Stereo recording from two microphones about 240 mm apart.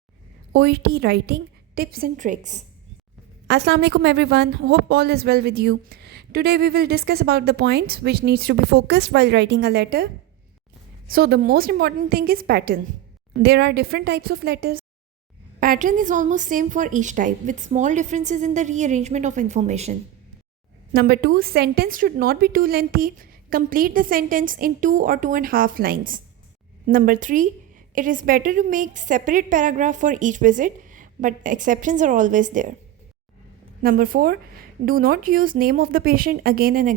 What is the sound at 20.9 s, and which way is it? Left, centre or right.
A woman's voice, right.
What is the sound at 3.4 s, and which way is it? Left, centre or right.
A woman's voice, right.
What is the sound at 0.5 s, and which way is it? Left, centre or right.
A woman's voice, right.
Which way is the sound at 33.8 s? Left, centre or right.
Right.